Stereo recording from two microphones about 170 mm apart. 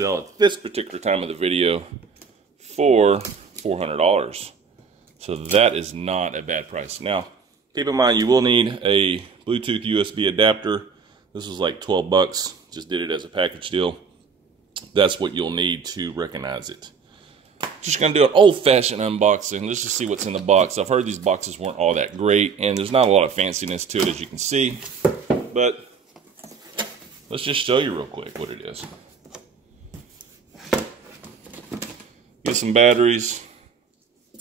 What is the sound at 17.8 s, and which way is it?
Speech, 40° right (ahead or behind).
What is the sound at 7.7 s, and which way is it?
A man's voice, 20° right (ahead or behind).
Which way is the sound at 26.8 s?
30° right (ahead or behind).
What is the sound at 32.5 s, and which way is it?
Speech, 45° right (ahead or behind).